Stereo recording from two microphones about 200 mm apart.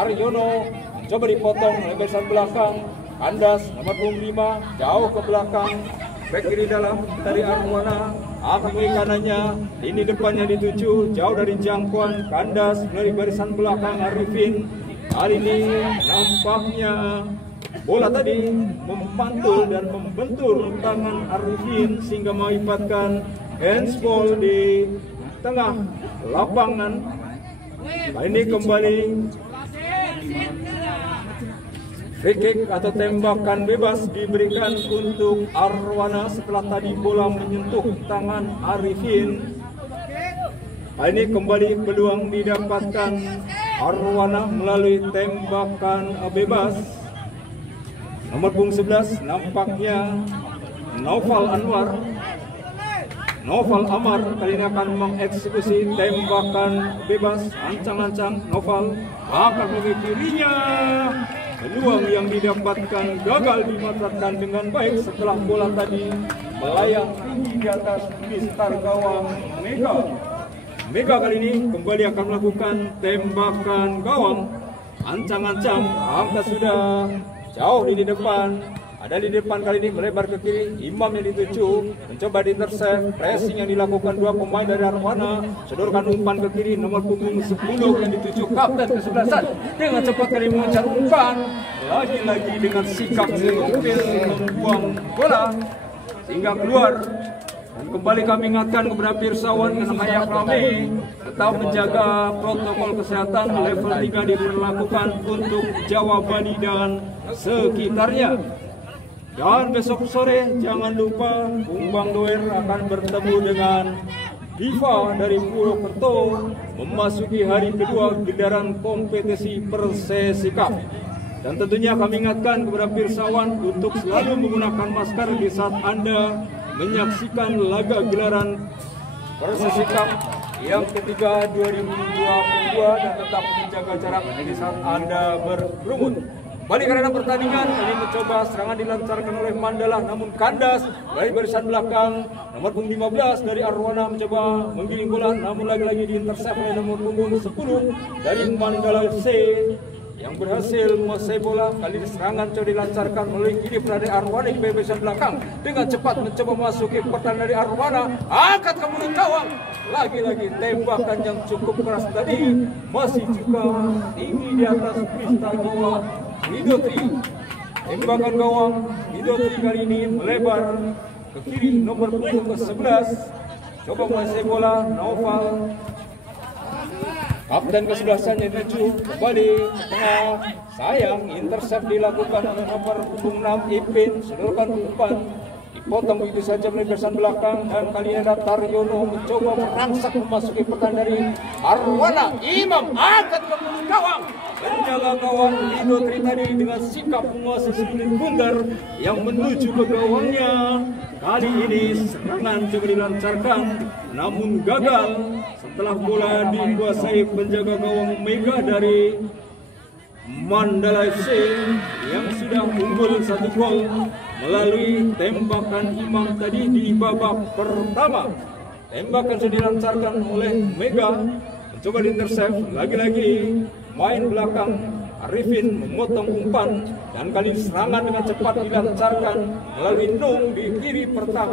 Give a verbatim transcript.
Aryono coba dipotong lebesan belakang, kandas nomor dua puluh lima jauh ke belakang, back kiri dalam dari Arwana, akui kanannya, ini depannya dituju jauh dari jangkauan, kandas dari barisan belakang Arifin. Kali ini nampaknya bola tadi mempantul dan membentur tangan Arifin sehingga mengakibatkan handsball di tengah lapangan. Kali ini kembali free kick atau tembakan bebas diberikan untuk Arwana setelah tadi bola menyentuh tangan Arifin. Kali ini kembali peluang didapatkan Arwana melalui tembakan bebas. Nomor punggung sebelas nampaknya Noval Anwar. Noval Amar kali ini akan mengeksekusi tembakan bebas. Ancang-ancang Noval akan ke kirinya. Peluang yang didapatkan gagal dimanfaatkan dengan baik setelah bola tadi melayang tinggi di atas mistar gawang Mega. Mega kali ini kembali akan melakukan tembakan gawang. Ancang-ancang angka sudah jauh di depan. Ada di depan kali ini melebar ke kiri, Imam yang dituju, mencoba diintercept, pressing yang dilakukan dua pemain dari Arwana, sodorkan umpan ke kiri, nomor punggung sepuluh yang dituju kapten kesebelasan, dengan cepat kali mengejar umpan, lagi-lagi dengan sikap sempil membuang bola, sehingga keluar. Dan kembali kami ingatkan kepada pirsawan Kenayak Rame tetap menjaga protokol kesehatan level tiga diberlakukan untuk Jawa Bali dan sekitarnya. Dan besok sore jangan lupa Kumbang Doer akan bertemu dengan Diva dari Purwokerto memasuki hari kedua gelaran kompetisi Persesi Cup. Dan tentunya kami ingatkan kepada pirsawan untuk selalu menggunakan masker di saat Anda menyaksikan laga gelaran Persesi Cup yang ketiga dua ribu dua puluh dua dan tetap menjaga jarak di saat Anda berkerumun. Balik arena pertandingan, kali mencoba serangan dilancarkan oleh Mandala namun kandas dari barisan belakang. Nomor punggung lima belas dari Arwana mencoba menggiring bola namun lagi-lagi diintercept oleh nomor punggung sepuluh dari Mandala F C yang berhasil menguasai bola. Kali ini serangan coba dilancarkan melalui kiri dari Arwana di barisan belakang dengan cepat mencoba memasuki pertahanan dari Arwana, angkat ke mulut gawang. Lagi-lagi tembakan yang cukup keras tadi masih juga tinggi di atas pista gawang Widotri. Tembakan gawang Widotri kali ini melebar ke kiri, nomor punggung ke sebelas coba menguasai bola. Noval kapten kesebelasan yang tujuh kembali ke tengah, sayang intercept dilakukan oleh nomor punggung enam Ipin, sodorkan umpan dipotong begitu saja melalui barisan belakang. Dan kali ini ada Taryono mencoba merangsak memasuki pertahanan dari Arwana. Imam angkat ke mulut gawang, penjaga gawang Widotri tadi dengan sikap menguasai sebuah bundar yang menuju ke gawangnya. Kali ini serangan coba dilancarkan namun gagal setelah bola dikuasai penjaga gawang Mega dari Mandala F C yang sudah unggul satu gol melalui tembakan Imam tadi di babak pertama. Tembakan sudah dilancarkan oleh Mega, mencoba diintercept, lagi-lagi main belakang Arifin memotong umpan dan kali serangan dengan cepat dilancarkan melalui Nung di kiri pertahanan.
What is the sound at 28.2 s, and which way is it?
A man's voice, 40° left (ahead or behind).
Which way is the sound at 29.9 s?
30° left (ahead or behind).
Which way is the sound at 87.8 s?
35° left (ahead or behind).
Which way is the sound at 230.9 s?
25° left (ahead or behind).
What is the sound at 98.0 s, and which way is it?
A man's voice, 25° left (ahead or behind).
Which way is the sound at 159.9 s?
20° left (ahead or behind).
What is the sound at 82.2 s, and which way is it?
A man's voice, 25° left (ahead or behind).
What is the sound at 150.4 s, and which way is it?
A man's voice, 25° left (ahead or behind).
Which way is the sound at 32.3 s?
35° left (ahead or behind).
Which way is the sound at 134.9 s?
10° left (ahead or behind).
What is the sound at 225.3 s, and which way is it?
A man's voice, 35° left (ahead or behind).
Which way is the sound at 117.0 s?
35° left (ahead or behind).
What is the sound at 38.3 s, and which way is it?
A man's voice, 35° left (ahead or behind).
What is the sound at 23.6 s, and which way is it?
A man's voice, 35° left (ahead or behind).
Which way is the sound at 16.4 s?
35° left (ahead or behind).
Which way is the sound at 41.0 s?
40° left (ahead or behind).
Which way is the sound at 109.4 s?
40° left (ahead or behind).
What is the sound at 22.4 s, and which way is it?
A man's voice, 35° left (ahead or behind).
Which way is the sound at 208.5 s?
35° left (ahead or behind).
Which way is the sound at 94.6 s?
20° left (ahead or behind).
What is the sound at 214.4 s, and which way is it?
A man's voice, 30° left (ahead or behind).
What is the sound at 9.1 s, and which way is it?
A man's voice, 35° left (ahead or behind).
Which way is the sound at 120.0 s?
40° left (ahead or behind).